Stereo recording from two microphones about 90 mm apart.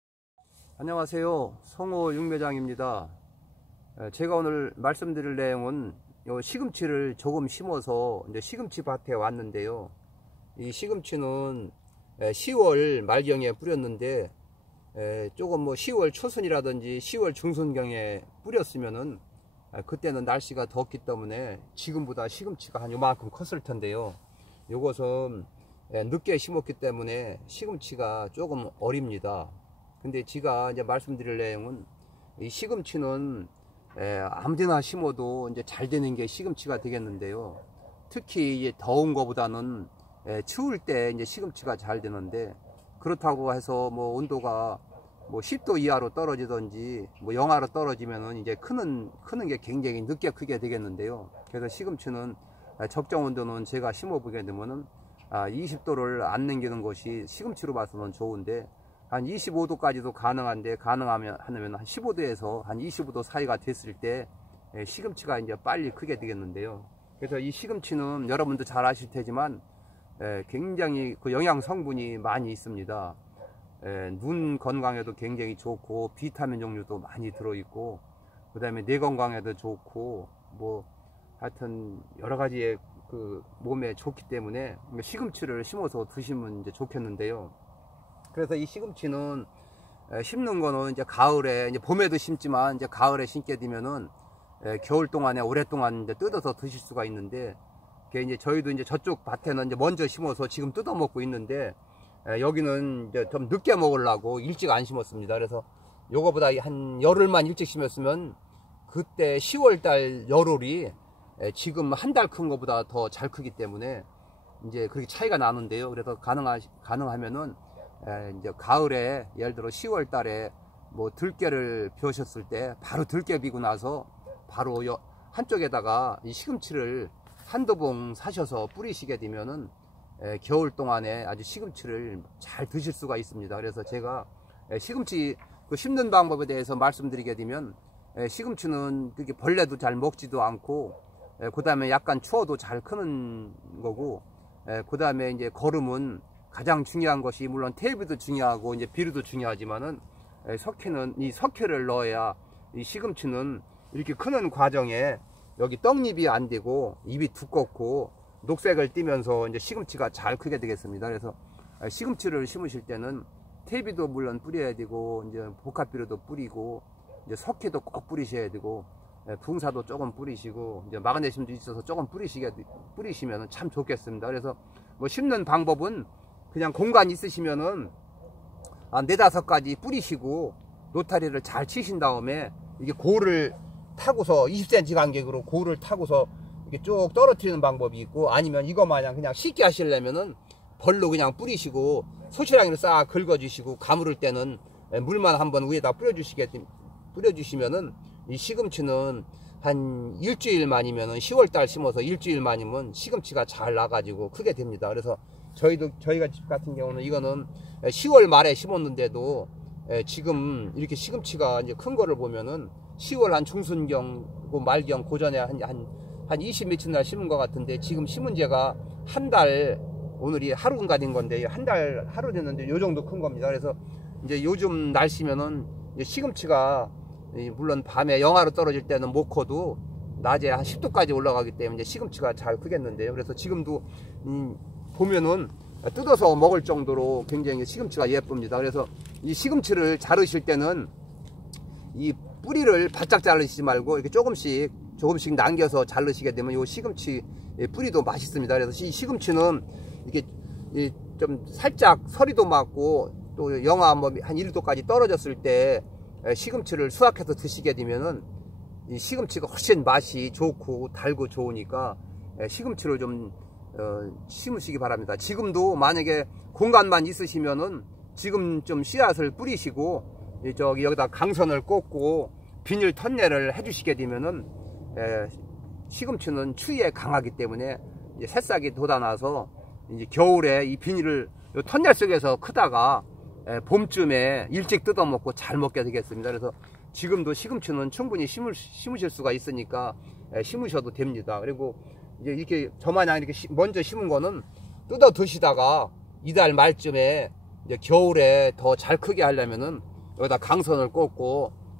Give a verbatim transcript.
안녕하세요, 성호 육묘장입니다. 제가 오늘 말씀드릴 내용은 요 시금치를 조금 심어서 이제 시금치 밭에 왔는데요. 이 시금치는 시월 말경에 뿌렸는데 조금 뭐 시월 초순이라든지 시월 중순경에 뿌렸으면은 그때는 날씨가 덥기 때문에 지금보다 시금치가 한 요만큼 컸을 텐데요. 요것은 늦게 심었기 때문에 시금치가 조금 어립니다. 근데 제가 이제 말씀드릴 내용은 이 시금치는 아무데나 심어도 이제 잘 되는 게 시금치가 되겠는데요. 특히 이제 더운 거보다는 추울 때 이제 시금치가 잘 되는데, 그렇다고 해서 뭐 온도가 뭐 십 도 이하로 떨어지든지 뭐 영하로 떨어지면은 이제 크는 크는 게 굉장히 늦게 크게 되겠는데요. 그래서 시금치는 적정 온도는 제가 심어 보게 되면은 아 이십 도를 안 넘기는 것이 시금치로 봐서는 좋은데, 한 이십오 도까지도 가능한데, 가능하면 하면 한 십오 도에서 한 이십오 도 사이가 됐을 때 시금치가 이제 빨리 크게 되겠는데요. 그래서 이 시금치는 여러분도 잘 아실 테지만 굉장히 그 영양 성분이 많이 있습니다. 눈 건강에도 굉장히 좋고, 비타민 종류도 많이 들어있고, 그 다음에 뇌 건강에도 좋고, 뭐 하여튼 여러 가지의 그 몸에 좋기 때문에 시금치를 심어서 드시면 이제 좋겠는데요. 그래서 이 시금치는 심는 거는 이제 가을에, 이제 봄에도 심지만 이제 가을에 심게 되면은 겨울 동안에 오랫동안 이제 뜯어서 드실 수가 있는데, 이제 저희도 이제 저쪽 밭에는 이제 먼저 심어서 지금 뜯어 먹고 있는데, 여기는 이제 좀 늦게 먹으려고 일찍 안 심었습니다. 그래서 요거보다 한 열흘만 일찍 심었으면 그때 시월 달 열흘이 지금 한 달 큰 거보다 더 잘 크기 때문에 이제 그렇게 차이가 나는데요. 그래서 가능하, 가능하면은 이제 가을에, 예를 들어 시월 달에 뭐 들깨를 비우셨을 때 바로 들깨 비고 나서 바로 여, 한쪽에다가 이 시금치를 한두 봉 사셔서 뿌리시게 되면은 에, 겨울 동안에 아주 시금치를 잘 드실 수가 있습니다. 그래서 제가 에, 시금치 그 심는 방법에 대해서 말씀드리게 되면, 에, 시금치는 그렇게 벌레도 잘 먹지도 않고, 그 다음에 약간 추워도 잘 크는 거고, 그 다음에 이제 거름은 가장 중요한 것이, 물론 테이프도 중요하고 이제 비료도 중요하지만은 석회는, 이 석회를 넣어야 이 시금치는 이렇게 크는 과정에 여기 떡잎이 안 되고 잎이 두껍고 녹색을 띠면서 이제 시금치가 잘 크게 되겠습니다. 그래서 시금치를 심으실 때는 테이프도 물론 뿌려야 되고, 이제 복합비료도 뿌리고, 이제 석회도 꼭 뿌리셔야 되고, 붕사도 조금 뿌리시고 이제 마그네슘도 있어서 조금 뿌리시게 뿌리시면 참 좋겠습니다. 그래서 뭐 심는 방법은 그냥 공간 있으시면은 한 네다섯 가지 뿌리시고 노타리를 잘 치신 다음에 이게 고를 타고서 이십 센티미터 간격으로 고를 타고서 이렇게 쭉 떨어뜨리는 방법이 있고, 아니면 이거 마냥 그냥 쉽게 하시려면은 벌로 그냥 뿌리시고 소시랑이로 싹 긁어주시고 가물을 때는 물만 한번 위에다 뿌려주시게 뿌려주시면은 이 시금치는 한 일주일 만이면은 시월달 심어서 일주일 만이면 시금치가 잘 나가지고 크게 됩니다. 그래서 저희도 저희가 집 같은 경우는 이거는 시월 말에 심었는데도 지금 이렇게 시금치가 이제 큰 거를 보면은 시월 한 중순경 말경 고전에 한 한 한 이십 며칠 날 심은 것 같은데, 지금 심은 지가 한 달, 오늘이 하루인가 된 건데 한 달 하루 됐는데 요 정도 큰 겁니다. 그래서 이제 요즘 날씨면은 이제 시금치가 물론 밤에 영하로 떨어질 때는 못 커도 낮에 한 십 도까지 올라가기 때문에 시금치가 잘 크겠는데요. 그래서 지금도 음 보면은 뜯어서 먹을 정도로 굉장히 시금치가 예쁩니다. 그래서 이 시금치를 자르실 때는 이 뿌리를 바짝 자르시지 말고 이렇게 조금씩 조금씩 남겨서 자르시게 되면 이 시금치 뿌리도 맛있습니다. 그래서 이 시금치는 이렇게 좀 살짝 서리도 맞고 또 영하 한 일 도까지 떨어졌을 때 시금치를 수확해서 드시게 되면은 이 시금치가 훨씬 맛이 좋고 달고 좋으니까 시금치를 좀 어, 심으시기 바랍니다. 지금도 만약에 공간만 있으시면은 지금 좀 씨앗을 뿌리시고 저기 여기다 강선을 꽂고 비닐 턴내를 해주시게 되면은 에, 시금치는 추위에 강하기 때문에 이제 새싹이 돋아나서 이제 겨울에 이 비닐을 턴넬 속에서 크다가 에, 봄쯤에 일찍 뜯어먹고 잘 먹게 되겠습니다. 그래서 지금도 시금치는 충분히 심을, 심으실 수가 있으니까 에, 심으셔도 됩니다. 그리고 이제 이렇게 저마냥 이렇게 시, 먼저 심은 거는 뜯어 드시다가 이달 말쯤에 이제 겨울에 더 잘 크게 하려면은 여기다 강선을 꽂고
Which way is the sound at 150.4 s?
20° left (ahead or behind).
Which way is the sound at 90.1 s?
25° left (ahead or behind).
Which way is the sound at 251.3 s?
40° left (ahead or behind).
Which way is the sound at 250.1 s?
50° left (ahead or behind).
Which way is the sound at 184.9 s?
65° left (ahead or behind).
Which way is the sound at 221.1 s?
30° left (ahead or behind).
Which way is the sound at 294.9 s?
90° left.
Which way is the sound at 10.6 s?
90° left.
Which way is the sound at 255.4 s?
40° left (ahead or behind).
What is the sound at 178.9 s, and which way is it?
Speech, 35° left (ahead or behind).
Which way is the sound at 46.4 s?
35° left (ahead or behind).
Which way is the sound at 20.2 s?
90° left.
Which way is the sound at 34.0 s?
45° left (ahead or behind).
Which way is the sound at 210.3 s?
90° left.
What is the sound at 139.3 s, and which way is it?
Speech, 35° left (ahead or behind).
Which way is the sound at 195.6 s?
90° left.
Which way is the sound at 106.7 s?
55° left (ahead or behind).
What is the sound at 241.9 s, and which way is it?
Speech, 45° left (ahead or behind).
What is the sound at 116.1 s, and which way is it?
Speech, 50° left (ahead or behind).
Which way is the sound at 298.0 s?
90° left.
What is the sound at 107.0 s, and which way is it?
Speech, 80° left.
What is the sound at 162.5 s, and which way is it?
Speech, 25° left (ahead or behind).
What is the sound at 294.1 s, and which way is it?
Speech, 55° left (ahead or behind).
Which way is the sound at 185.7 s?
90° left.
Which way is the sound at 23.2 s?
45° left (ahead or behind).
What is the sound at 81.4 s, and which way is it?
Speech, 25° left (ahead or behind).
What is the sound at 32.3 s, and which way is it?
Speech, 90° left.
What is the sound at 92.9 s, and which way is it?
A man's voice, 40° left (ahead or behind).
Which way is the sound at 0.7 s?
25° left (ahead or behind).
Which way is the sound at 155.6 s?
60° left (ahead or behind).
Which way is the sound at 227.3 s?
40° left (ahead or behind).